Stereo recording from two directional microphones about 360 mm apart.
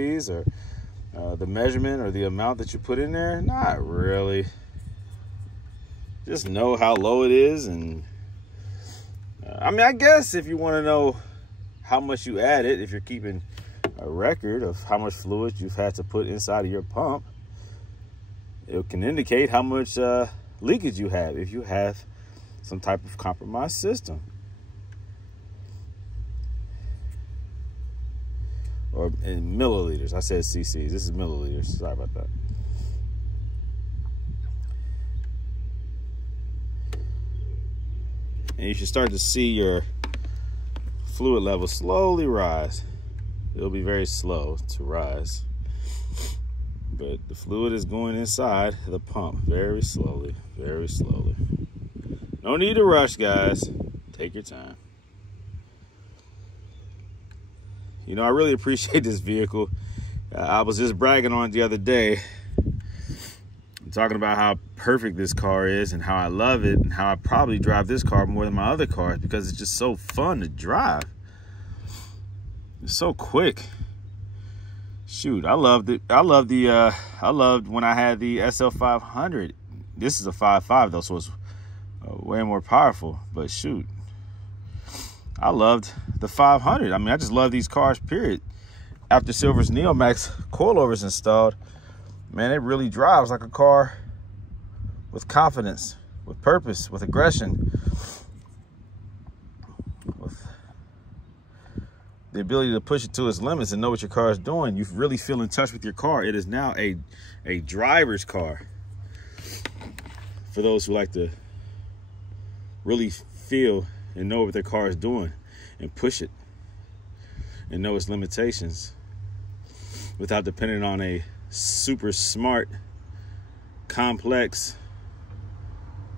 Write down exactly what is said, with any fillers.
or uh, the measurement or the amount that you put in there? Not really. Just know how low it is. And uh, I mean, I guess if you want to know how much you added, if you're keeping a record of how much fluid you've had to put inside of your pump, it can indicate how much uh, leakage you have if you have some type of compromised system. Or in milliliters. I said C Cs. This is milliliters. Sorry about that. And you should start to see your fluid level slowly rise. It'll be very slow to rise, but the fluid is going inside the pump very slowly, very slowly. No need to rush, guys. Take your time. You know, I really appreciate this vehicle. Uh, I was just bragging on it the other day, talking about how perfect this car is and how I love it and how I probably drive this car more than my other cars because it's just so fun to drive. It's so quick. Shoot, I loved it. I loved the, uh, I loved when I had the S L five hundred. This is a five point five though, so it's uh, way more powerful, but shoot. I loved the five hundred. I mean, I just love these cars, period. After Silver's Neomax coilovers installed, man, it really drives like a car with confidence, with purpose, with aggression, with the ability to push it to its limits and know what your car is doing. You really feel in touch with your car. It is now a, a driver's car. For those who like to really feel and know what their car is doing and push it and know its limitations without depending on a super smart, complex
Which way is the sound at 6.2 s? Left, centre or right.
Centre.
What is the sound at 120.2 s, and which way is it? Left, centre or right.
Speech, right.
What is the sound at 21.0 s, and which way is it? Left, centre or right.
Speech, centre.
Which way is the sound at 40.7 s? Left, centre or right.
Centre.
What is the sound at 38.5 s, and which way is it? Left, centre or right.
Speech, centre.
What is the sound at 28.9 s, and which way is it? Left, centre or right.
Speech, centre.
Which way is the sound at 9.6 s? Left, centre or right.
Centre.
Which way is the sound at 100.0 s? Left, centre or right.
Centre.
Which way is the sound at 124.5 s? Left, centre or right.
Centre.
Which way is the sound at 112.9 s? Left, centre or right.
Right.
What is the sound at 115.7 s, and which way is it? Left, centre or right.
Speech, right.